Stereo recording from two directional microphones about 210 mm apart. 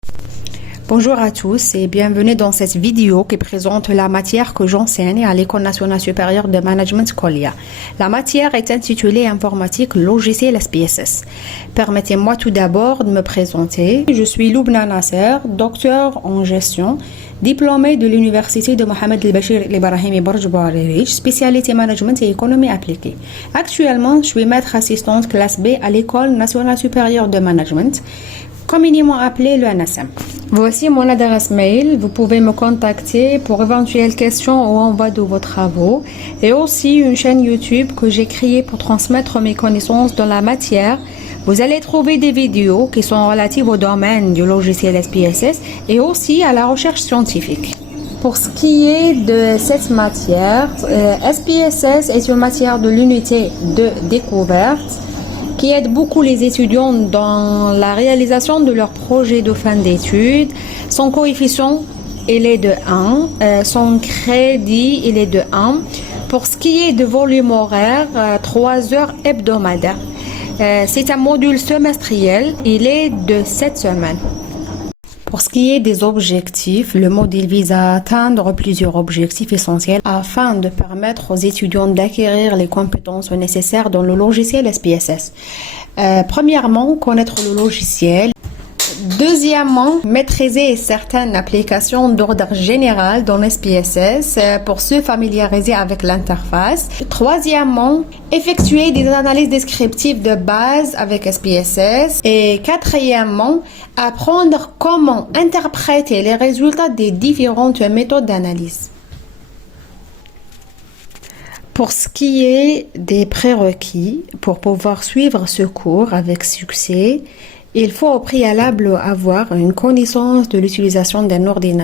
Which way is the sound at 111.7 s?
35° left (ahead or behind).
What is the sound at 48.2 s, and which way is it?
A woman's voice, 15° left (ahead or behind).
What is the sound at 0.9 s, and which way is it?
A woman's voice, 40° left (ahead or behind).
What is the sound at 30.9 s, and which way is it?
Speech, 30° left (ahead or behind).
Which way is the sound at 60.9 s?
35° left (ahead or behind).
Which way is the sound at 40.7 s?
40° left (ahead or behind).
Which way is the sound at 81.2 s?
40° left (ahead or behind).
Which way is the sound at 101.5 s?
35° left (ahead or behind).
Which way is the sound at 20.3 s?
45° left (ahead or behind).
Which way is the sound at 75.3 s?
25° left (ahead or behind).